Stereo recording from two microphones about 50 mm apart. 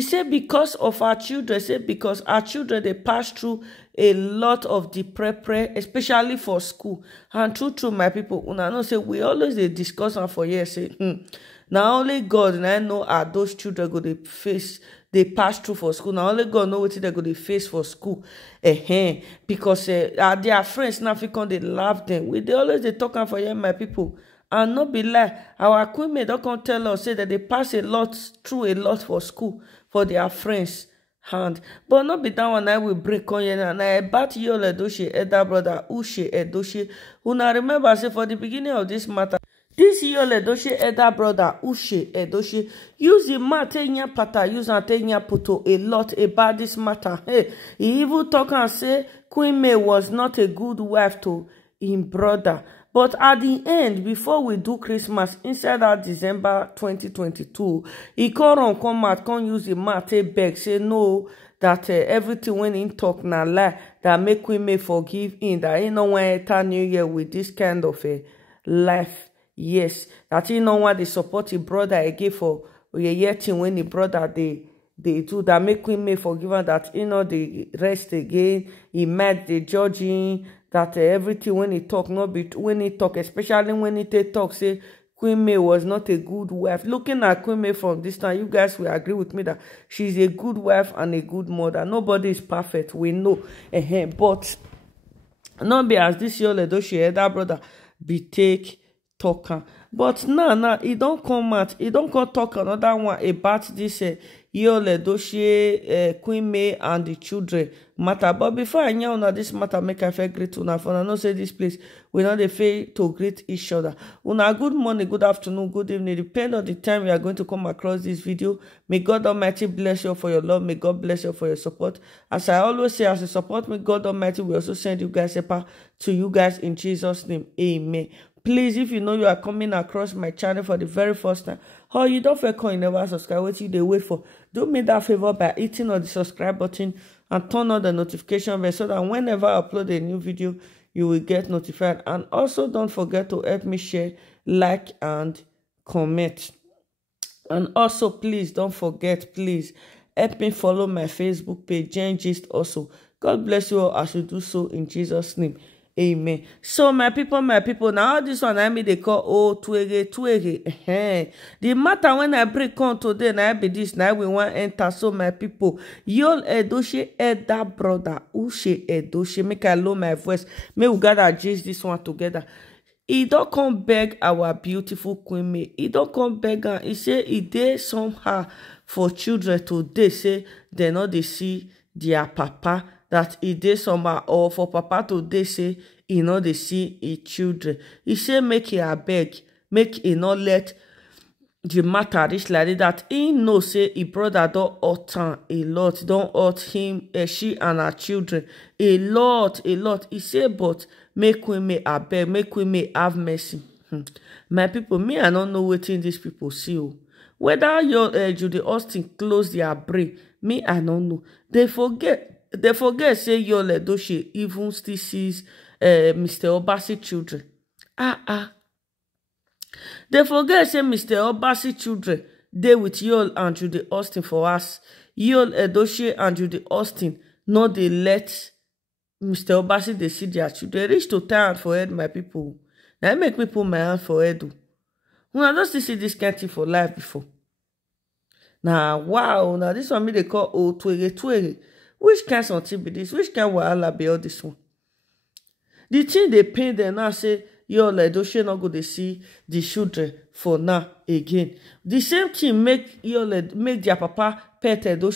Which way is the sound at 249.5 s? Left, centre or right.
Centre.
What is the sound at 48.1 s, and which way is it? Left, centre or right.
Speech, left.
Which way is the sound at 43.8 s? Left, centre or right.
Left.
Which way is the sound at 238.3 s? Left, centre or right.
Right.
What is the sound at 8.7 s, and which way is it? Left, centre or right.
Speech, centre.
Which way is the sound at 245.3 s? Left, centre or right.
Right.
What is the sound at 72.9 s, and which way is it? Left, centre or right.
Speech, left.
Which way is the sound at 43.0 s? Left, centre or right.
Left.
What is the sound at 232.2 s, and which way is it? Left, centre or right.
Speech, centre.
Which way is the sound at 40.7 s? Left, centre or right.
Left.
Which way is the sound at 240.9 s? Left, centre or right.
Right.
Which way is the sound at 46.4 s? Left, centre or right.
Left.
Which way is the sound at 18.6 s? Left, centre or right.
Centre.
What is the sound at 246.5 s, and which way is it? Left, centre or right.
Speech, right.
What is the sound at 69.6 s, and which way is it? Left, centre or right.
Speech, left.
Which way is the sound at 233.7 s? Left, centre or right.
Centre.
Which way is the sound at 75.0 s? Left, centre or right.
Left.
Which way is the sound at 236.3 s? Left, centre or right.
Right.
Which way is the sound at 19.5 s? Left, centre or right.
Centre.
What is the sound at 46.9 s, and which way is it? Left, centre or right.
Speech, left.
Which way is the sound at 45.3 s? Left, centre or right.
Left.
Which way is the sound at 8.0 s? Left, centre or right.
Centre.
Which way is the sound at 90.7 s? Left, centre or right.
Left.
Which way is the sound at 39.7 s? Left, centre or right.
Left.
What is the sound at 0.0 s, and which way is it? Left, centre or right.
Speech, centre.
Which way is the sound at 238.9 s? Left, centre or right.
Right.